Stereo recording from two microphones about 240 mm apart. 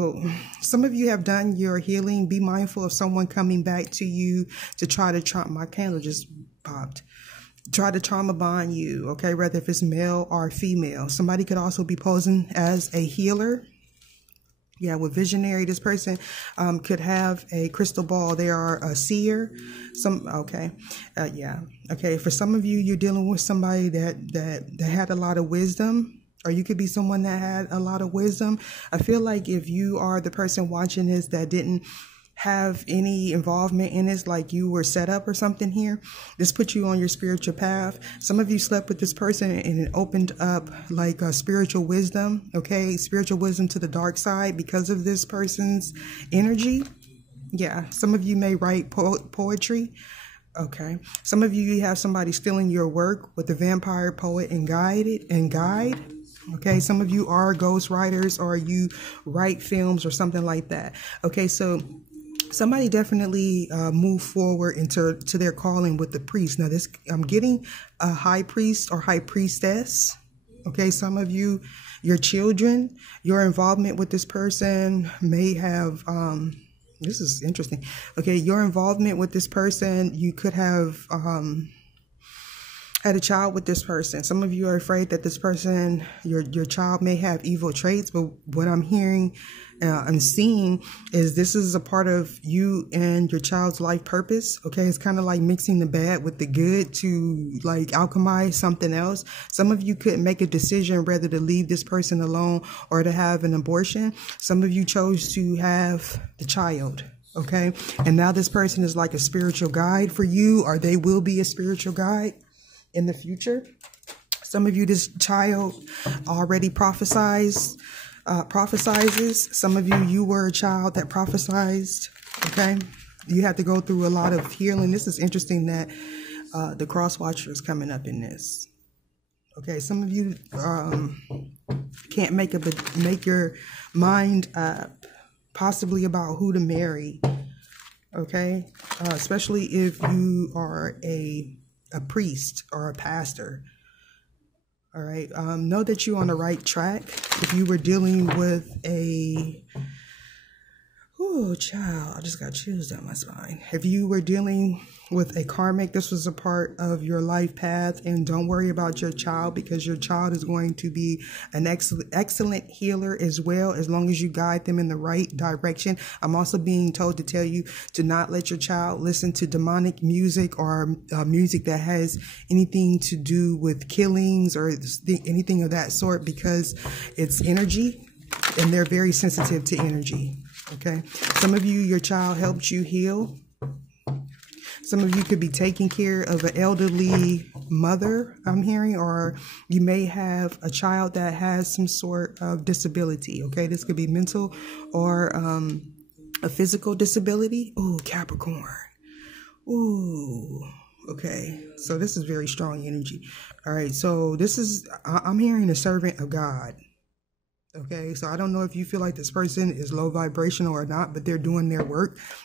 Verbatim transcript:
Some of you have done your healing. Be mindful of someone coming back to you to try to charm. My candle just popped. Try to trauma bond you, okay? Whether if it's male or female. Somebody could also be posing as a healer. Yeah, with visionary, this person um, could have a crystal ball. They are a seer. Some okay, uh, yeah, okay. For some of you, you're dealing with somebody that that that had a lot of wisdom. Or you could be someone that had a lot of wisdom. I feel like if you are the person watching this that didn't have any involvement in this, like you were set up or something here, this put you on your spiritual path. Some of you slept with this person and it opened up like a spiritual wisdom, okay? Spiritual wisdom to the dark side because of this person's energy. Yeah, some of you may write po poetry. Okay, some of you, you have somebody stealing your work with the vampire, poet, and guided and guide. Okay, some of you are ghost writers or you write films or something like that. Okay, so somebody definitely uh, moved forward into to their calling with the priest. Now, this I'm getting a high priest or high priestess. Okay, some of you, your children, your involvement with this person may have. Um, this is interesting. Okay, your involvement with this person, you could have. Um, had a child with this person. Some of you are afraid that this person, your your child may have evil traits, but what I'm hearing uh, and seeing is this is a part of you and your child's life purpose. Okay, it's kind of like mixing the bad with the good to like alchemize something else. Some of you could make a decision whether to leave this person alone or to have an abortion. Some of you chose to have the child. Okay, and now this person is like a spiritual guide for you, or they will be a spiritual guide in the future. Some of you, this child already prophesies, uh, prophesizes. Some of you, you were a child that prophesized, okay? You have to go through a lot of healing. This is interesting that uh, the cross watcher is coming up in this. Okay, some of you um, can't make, a, make your mind up, possibly about who to marry, okay? Uh, especially if you are a a priest or a pastor. All right. Um, know that you're on the right track. If you were dealing with a, oh, child, I just got chills down my spine. If you were dealing with a karmic, this was a part of your life path, and don't worry about your child because your child is going to be an excellent, excellent healer as well, as long as you guide them in the right direction. I'm also being told to tell you to not let your child listen to demonic music or uh, music that has anything to do with killings or anything of that sort, because it's energy and they're very sensitive to energy. Okay. Some of you, your child helped you heal. Some of you could be taking care of an elderly mother, I'm hearing, or you may have a child that has some sort of disability. Okay, this could be mental or um, a physical disability. Ooh, Capricorn. Ooh, okay. So this is very strong energy. All right, so this is, I'm hearing a servant of God. Okay, so I don't know if you feel like this person is low vibrational or not, but they're doing their work.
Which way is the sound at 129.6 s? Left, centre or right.
Right.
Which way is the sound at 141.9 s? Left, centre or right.
Right.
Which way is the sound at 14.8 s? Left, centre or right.
Right.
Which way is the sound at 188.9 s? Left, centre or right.
Right.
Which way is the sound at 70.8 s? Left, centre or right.
Right.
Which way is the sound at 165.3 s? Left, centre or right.
Right.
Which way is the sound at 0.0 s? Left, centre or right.
Right.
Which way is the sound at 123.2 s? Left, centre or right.
Right.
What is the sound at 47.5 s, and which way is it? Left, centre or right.
Speech, right.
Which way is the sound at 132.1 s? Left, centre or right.
Right.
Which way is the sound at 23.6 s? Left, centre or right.
Right.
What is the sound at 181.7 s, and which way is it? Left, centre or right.
Speech, right.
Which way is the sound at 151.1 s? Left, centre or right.
Right.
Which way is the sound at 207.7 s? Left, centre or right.
Right.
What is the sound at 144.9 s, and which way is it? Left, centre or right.
Speech, right.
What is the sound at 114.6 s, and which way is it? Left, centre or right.
Speech, right.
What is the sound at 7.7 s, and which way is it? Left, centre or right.
Speech, right.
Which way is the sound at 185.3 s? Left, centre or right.
Right.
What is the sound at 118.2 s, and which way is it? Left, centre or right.
Speech, right.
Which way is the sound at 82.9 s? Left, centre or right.
Right.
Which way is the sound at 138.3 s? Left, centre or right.
Centre.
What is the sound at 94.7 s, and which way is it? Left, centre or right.
Speech, right.